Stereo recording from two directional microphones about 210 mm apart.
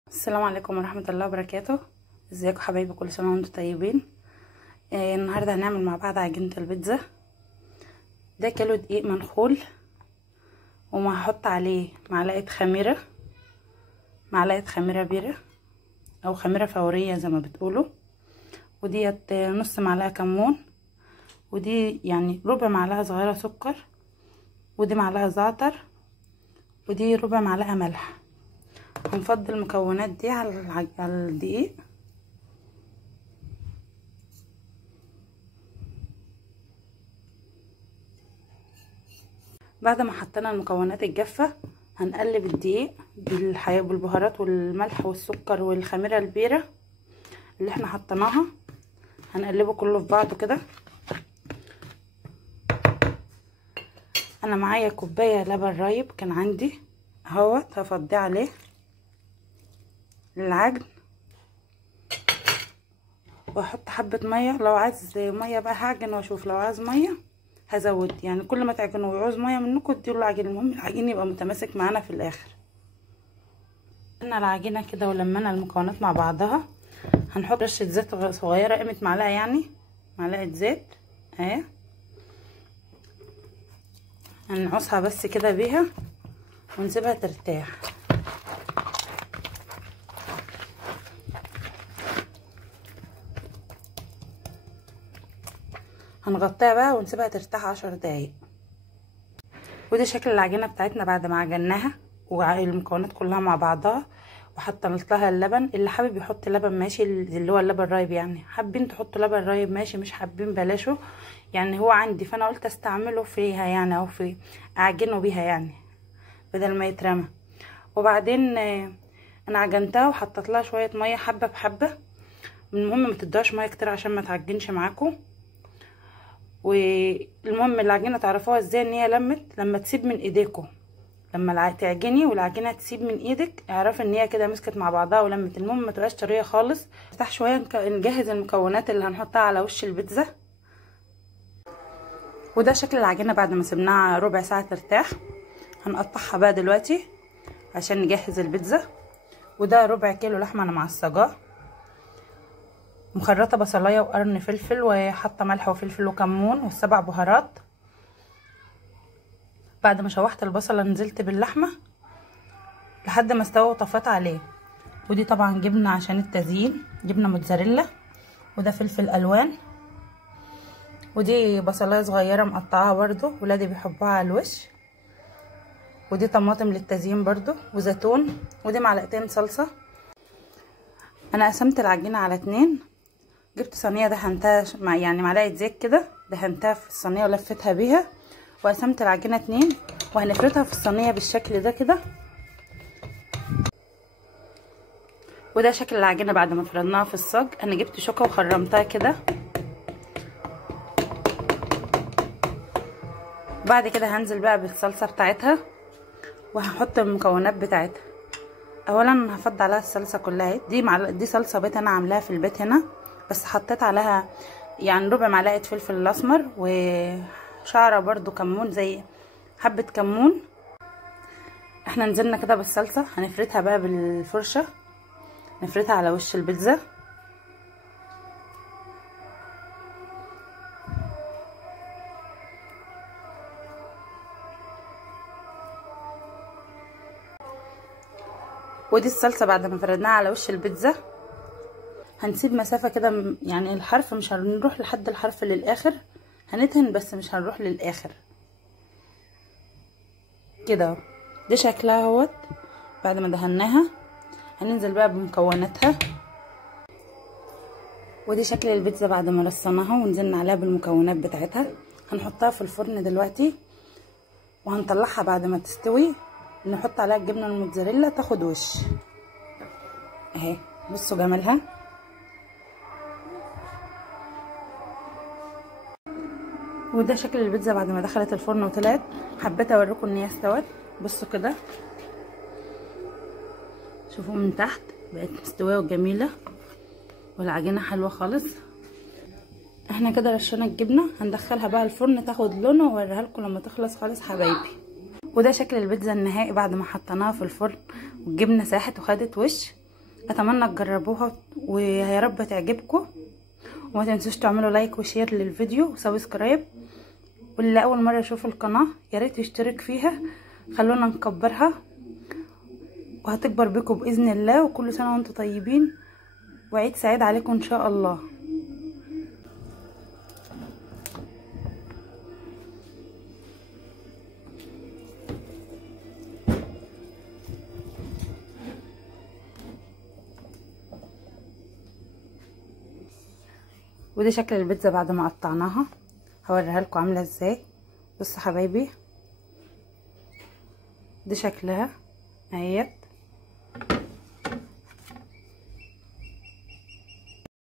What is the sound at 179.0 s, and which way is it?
A woman's voice, centre (ahead or behind).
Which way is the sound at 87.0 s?
Centre (ahead or behind).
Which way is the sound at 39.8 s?
Centre (ahead or behind).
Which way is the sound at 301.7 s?
Centre (ahead or behind).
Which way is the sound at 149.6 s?
10° left (ahead or behind).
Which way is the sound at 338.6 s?
15° left (ahead or behind).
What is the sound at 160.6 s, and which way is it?
A woman's voice, centre (ahead or behind).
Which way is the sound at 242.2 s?
15° left (ahead or behind).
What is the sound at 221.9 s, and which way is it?
A woman's voice, 10° left (ahead or behind).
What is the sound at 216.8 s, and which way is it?
Speech, 45° left (ahead or behind).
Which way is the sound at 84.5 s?
5° left (ahead or behind).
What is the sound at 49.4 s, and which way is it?
Speech, 5° left (ahead or behind).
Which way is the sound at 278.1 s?
Centre (ahead or behind).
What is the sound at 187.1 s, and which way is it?
A woman's voice, 15° left (ahead or behind).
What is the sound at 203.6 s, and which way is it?
A woman's voice, 5° left (ahead or behind).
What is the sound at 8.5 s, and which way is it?
A woman's voice, 5° left (ahead or behind).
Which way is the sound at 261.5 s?
10° left (ahead or behind).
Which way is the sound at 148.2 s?
Centre (ahead or behind).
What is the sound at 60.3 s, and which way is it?
Speech, 5° left (ahead or behind).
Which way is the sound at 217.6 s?
Centre (ahead or behind).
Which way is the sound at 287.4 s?
Centre (ahead or behind).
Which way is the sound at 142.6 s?
Centre (ahead or behind).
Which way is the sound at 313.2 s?
10° left (ahead or behind).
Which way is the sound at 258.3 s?
15° left (ahead or behind).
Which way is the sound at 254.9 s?
20° left (ahead or behind).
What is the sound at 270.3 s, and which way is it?
Speech, 25° left (ahead or behind).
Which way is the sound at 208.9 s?
Centre (ahead or behind).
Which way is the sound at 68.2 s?
5° left (ahead or behind).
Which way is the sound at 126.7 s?
5° left (ahead or behind).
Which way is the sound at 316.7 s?
10° left (ahead or behind).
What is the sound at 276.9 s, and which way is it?
A woman's voice, 5° left (ahead or behind).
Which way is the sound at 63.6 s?
5° left (ahead or behind).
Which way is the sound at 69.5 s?
5° left (ahead or behind).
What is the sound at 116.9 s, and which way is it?
A woman's voice, centre (ahead or behind).